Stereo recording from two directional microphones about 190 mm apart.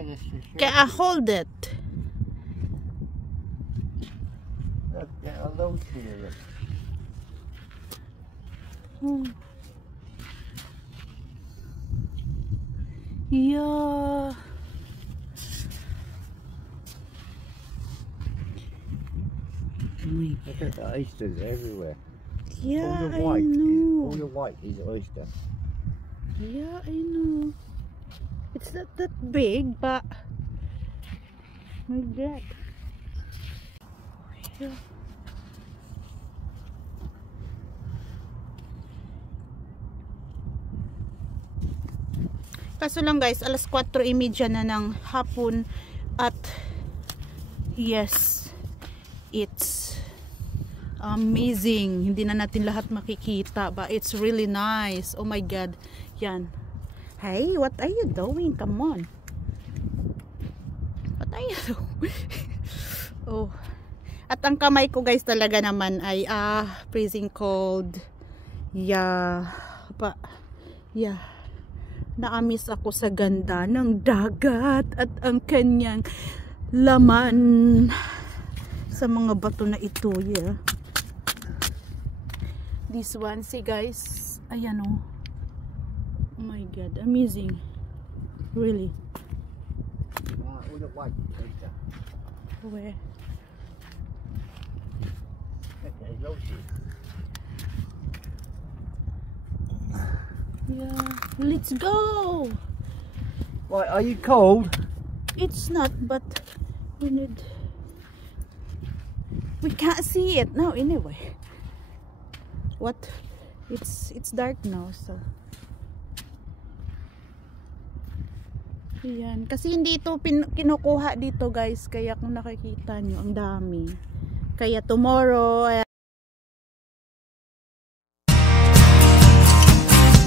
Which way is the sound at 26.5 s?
5° right (ahead or behind).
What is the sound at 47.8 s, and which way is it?
A woman's voice, 10° right (ahead or behind).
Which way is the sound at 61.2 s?
Centre (ahead or behind).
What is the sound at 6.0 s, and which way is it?
Speech, centre (ahead or behind).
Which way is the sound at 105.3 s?
30° right (ahead or behind).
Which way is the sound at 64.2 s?
5° right (ahead or behind).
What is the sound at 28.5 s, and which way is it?
Speech, 15° right (ahead or behind).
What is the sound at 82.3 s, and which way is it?
A woman's voice, 15° right (ahead or behind).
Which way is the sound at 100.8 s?
30° right (ahead or behind).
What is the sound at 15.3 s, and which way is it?
Vehicle, 45° right (ahead or behind).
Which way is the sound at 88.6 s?
25° right (ahead or behind).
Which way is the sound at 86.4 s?
25° right (ahead or behind).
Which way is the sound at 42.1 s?
5° right (ahead or behind).